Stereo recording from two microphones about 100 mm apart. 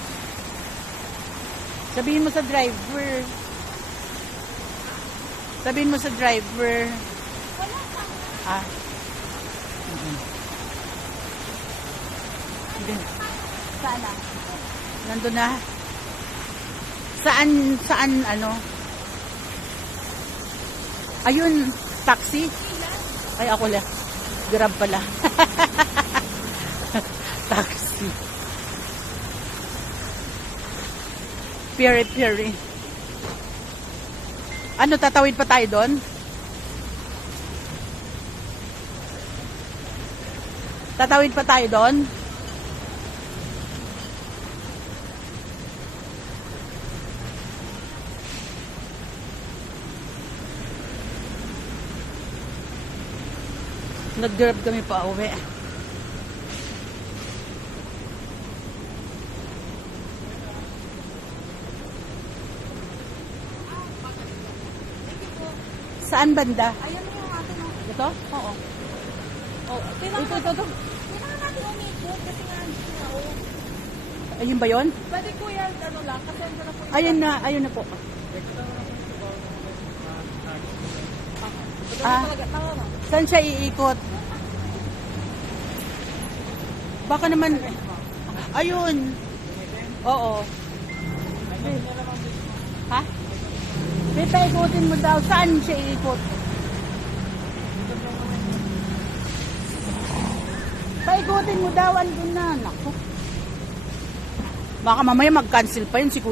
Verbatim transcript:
Sabihin mo sa driver. Sabihin mo sa driver. Wala ka. Ah. Mm-hmm. Saan na? Nandun na? Saan, saan, ano? Ayun, taxi? Ay, ako lang. Grab pala. Taxi. Piri-piri. Ano, tatawid pa tayo doon? Tatawid pa tayo doon? Nag-grab kami pa uwi. Saan banda? Ayun yung atin. Ito? Oo. Oh, ito, ito, ito. Kailangan natin umikot kasi nga oh. Ayun ba yun? Pwede ko yan, ano lang, kasi ando na po. Ayun na, ayun na po. Ah, saan siya iikot? Baka naman, ayun. Oo. Ha? May paikutin mo daw. Saan siya iikot? Paikutin mo daw. Andun na. Naku. Baka mamaya mag-cancel pa yun si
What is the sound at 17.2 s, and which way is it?
Speech, centre (ahead or behind).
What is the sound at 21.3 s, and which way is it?
Speech, 25° right (ahead or behind).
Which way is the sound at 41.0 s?
15° right (ahead or behind).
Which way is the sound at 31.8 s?
10° left (ahead or behind).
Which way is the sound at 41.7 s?
Centre (ahead or behind).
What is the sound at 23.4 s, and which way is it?
Speech, 20° right (ahead or behind).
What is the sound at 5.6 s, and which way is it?
Speech, 5° right (ahead or behind).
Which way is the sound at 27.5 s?
10° left (ahead or behind).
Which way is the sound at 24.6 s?
Centre (ahead or behind).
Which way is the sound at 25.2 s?
5° right (ahead or behind).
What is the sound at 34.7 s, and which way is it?
Speech, centre (ahead or behind).